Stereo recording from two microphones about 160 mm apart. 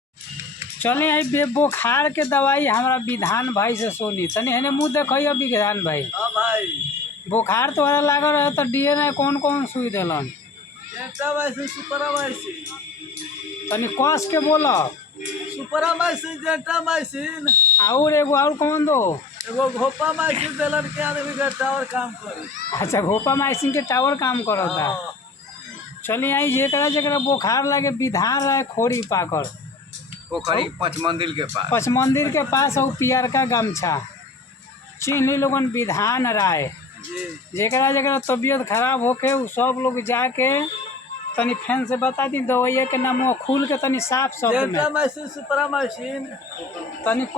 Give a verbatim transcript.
चले आई बे बुखार के दवाई हमारा विधान भाई से सोनी तनी हेने मुँह देखिए विधान भाई। हाँ भाई बुखार तोहरा लागल रहे तो डी एन कौन कौन सुई दिलन? तनी कस के बोल। सुपरामाइसिन, जेंटामाइसिन और एगो और कौन दो? एगो घोपामाइसिन दिलन के आदमी का टावर काम करे। अच्छा घोपामाइसिन के टावर काम करता। चलिए आई जेकरा जेकरा बुखार लगे विधान रहे खोरी पाकर पोखरी पचमंदिर के पास पचमंदिर के पास और पियर का गमछा चिन्ह लोगन विधान राय। जेकरा जेकरा तबीयत खराब होके उ सब लोग जाके तनी फैन से बता दी दवाइया के नाम खुल के तनी साफ सब में तनी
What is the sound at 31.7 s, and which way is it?
A man's voice, 15° left (ahead or behind).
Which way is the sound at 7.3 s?
15° left (ahead or behind).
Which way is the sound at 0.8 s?
10° left (ahead or behind).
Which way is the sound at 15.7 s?
5° right (ahead or behind).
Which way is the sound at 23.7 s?
15° left (ahead or behind).